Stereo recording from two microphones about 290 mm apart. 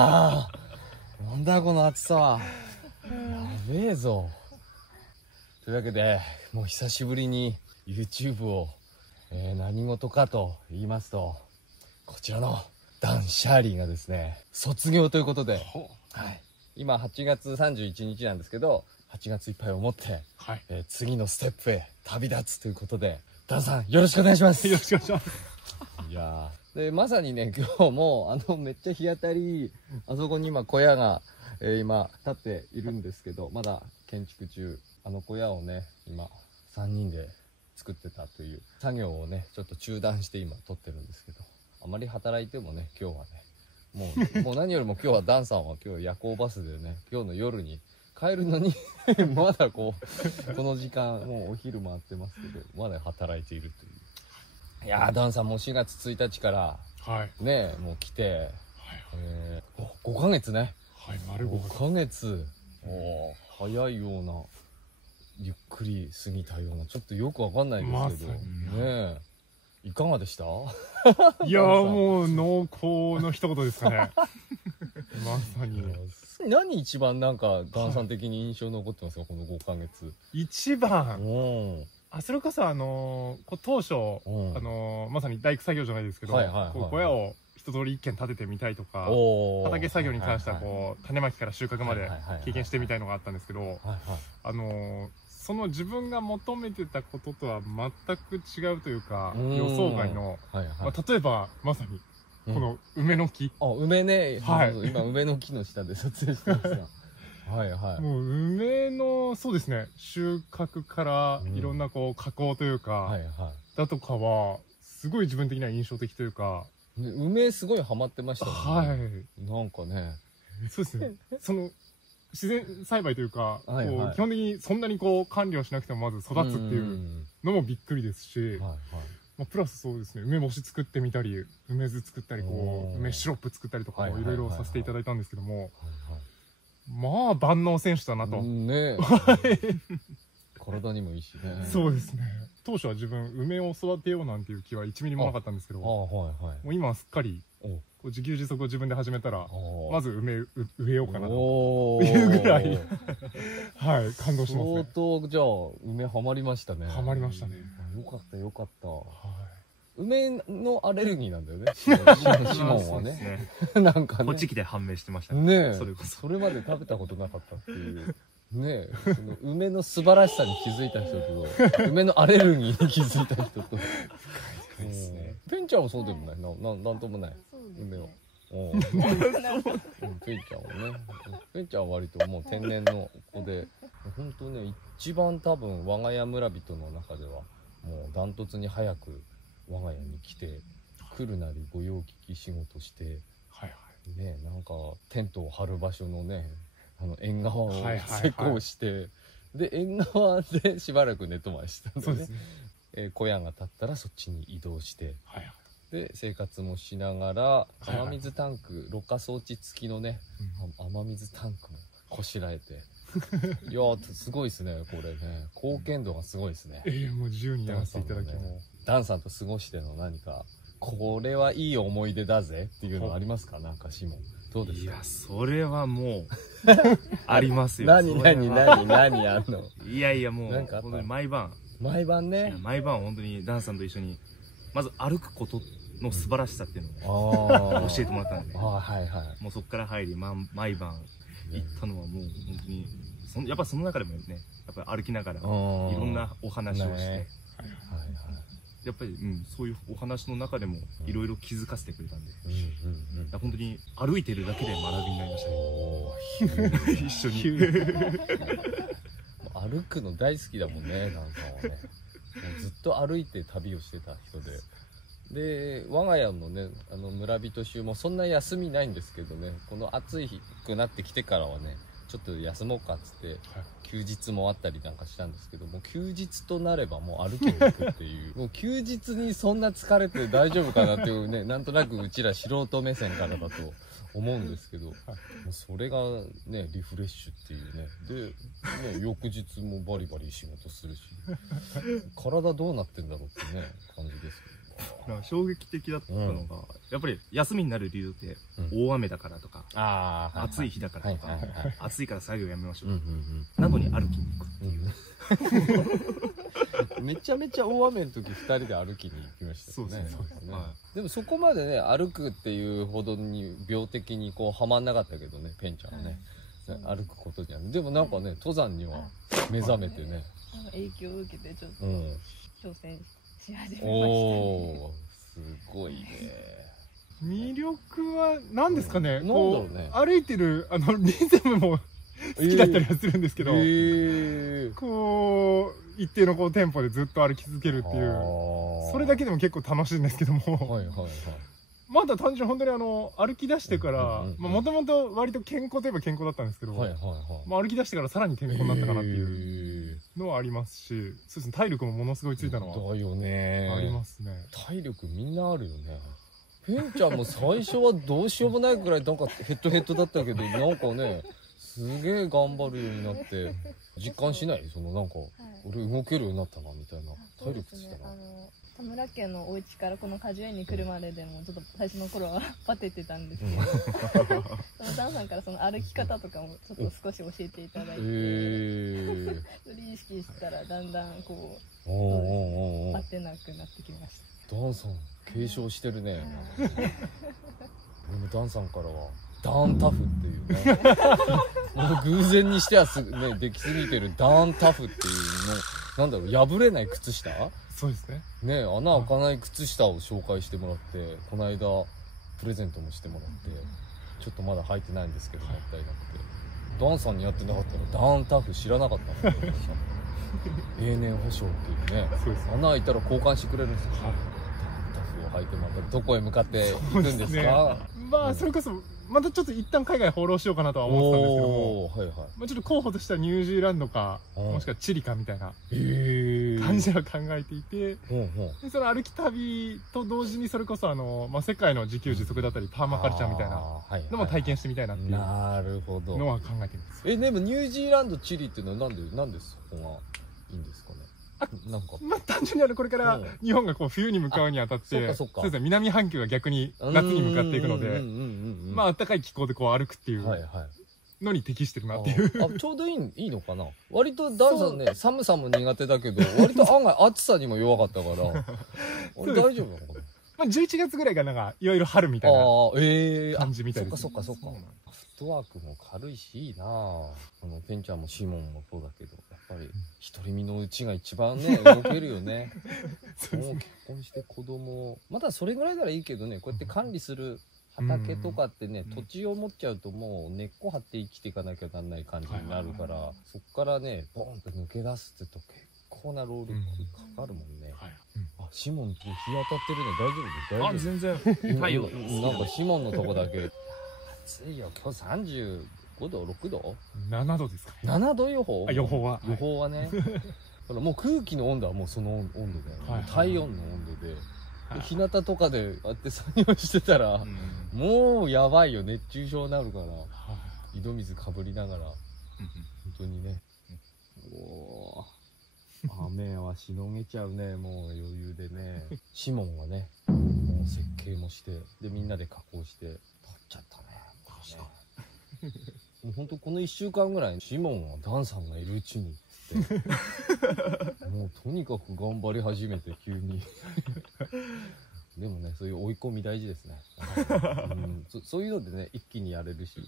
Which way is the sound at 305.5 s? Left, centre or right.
Centre.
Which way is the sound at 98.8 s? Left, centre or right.
Centre.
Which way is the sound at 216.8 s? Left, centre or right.
Centre.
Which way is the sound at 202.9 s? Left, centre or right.
Centre.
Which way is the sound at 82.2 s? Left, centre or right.
Centre.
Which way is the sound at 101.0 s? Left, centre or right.
Left.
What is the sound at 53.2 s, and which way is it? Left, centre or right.
Speech, centre.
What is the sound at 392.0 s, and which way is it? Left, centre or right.
Speech, centre.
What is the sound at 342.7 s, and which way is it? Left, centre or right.
Speech, left.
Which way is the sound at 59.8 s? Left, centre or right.
Right.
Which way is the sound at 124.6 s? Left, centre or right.
Centre.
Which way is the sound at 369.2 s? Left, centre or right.
Left.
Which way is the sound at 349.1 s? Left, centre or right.
Right.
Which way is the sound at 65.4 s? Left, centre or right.
Centre.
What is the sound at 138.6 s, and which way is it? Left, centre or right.
Speech, centre.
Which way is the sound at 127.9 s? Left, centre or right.
Centre.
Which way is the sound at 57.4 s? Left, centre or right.
Centre.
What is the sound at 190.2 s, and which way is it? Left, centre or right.
Speech, centre.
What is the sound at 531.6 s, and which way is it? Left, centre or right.
Speech, right.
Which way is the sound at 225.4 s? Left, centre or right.
Centre.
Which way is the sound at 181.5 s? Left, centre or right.
Centre.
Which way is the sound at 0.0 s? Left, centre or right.
Centre.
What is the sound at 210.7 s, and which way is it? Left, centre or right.
Speech, right.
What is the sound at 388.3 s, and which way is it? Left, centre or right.
Mantra, right.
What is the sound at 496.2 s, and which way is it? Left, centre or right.
Insect, right.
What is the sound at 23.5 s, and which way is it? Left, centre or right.
Speech, centre.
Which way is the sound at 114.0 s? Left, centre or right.
Left.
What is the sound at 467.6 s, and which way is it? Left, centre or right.
Speech, centre.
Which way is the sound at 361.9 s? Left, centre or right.
Centre.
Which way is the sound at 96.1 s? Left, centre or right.
Left.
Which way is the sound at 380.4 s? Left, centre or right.
Left.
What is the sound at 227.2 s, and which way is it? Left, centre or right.
Speech, centre.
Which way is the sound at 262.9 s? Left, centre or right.
Centre.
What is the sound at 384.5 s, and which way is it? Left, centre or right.
Speech, right.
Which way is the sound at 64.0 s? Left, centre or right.
Right.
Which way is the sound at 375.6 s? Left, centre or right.
Left.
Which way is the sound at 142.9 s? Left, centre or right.
Centre.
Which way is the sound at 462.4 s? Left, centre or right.
Centre.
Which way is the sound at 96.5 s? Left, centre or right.
Centre.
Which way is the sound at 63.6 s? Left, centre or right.
Right.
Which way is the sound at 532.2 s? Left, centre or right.
Centre.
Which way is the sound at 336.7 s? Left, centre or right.
Left.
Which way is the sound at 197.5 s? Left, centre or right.
Right.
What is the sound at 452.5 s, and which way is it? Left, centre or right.
Speech, centre.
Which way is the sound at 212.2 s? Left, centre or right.
Centre.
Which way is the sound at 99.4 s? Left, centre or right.
Centre.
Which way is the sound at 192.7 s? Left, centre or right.
Right.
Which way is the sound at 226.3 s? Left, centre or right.
Centre.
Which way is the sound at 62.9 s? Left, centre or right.
Right.